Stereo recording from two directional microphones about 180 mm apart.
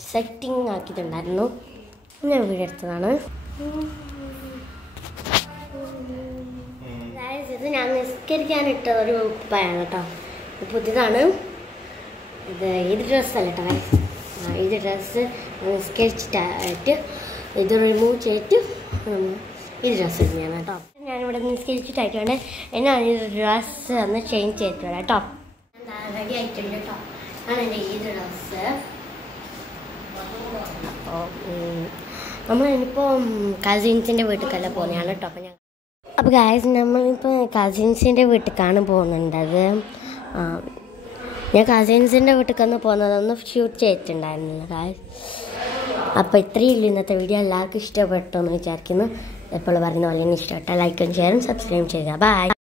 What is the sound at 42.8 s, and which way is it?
A woman's voice, 25° left (ahead or behind).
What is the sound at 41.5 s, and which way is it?
A woman's voice, 50° left (ahead or behind).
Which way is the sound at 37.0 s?
30° left (ahead or behind).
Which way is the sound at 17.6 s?
20° right (ahead or behind).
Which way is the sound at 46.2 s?
20° left (ahead or behind).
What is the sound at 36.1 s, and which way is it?
A woman's voice, 40° left (ahead or behind).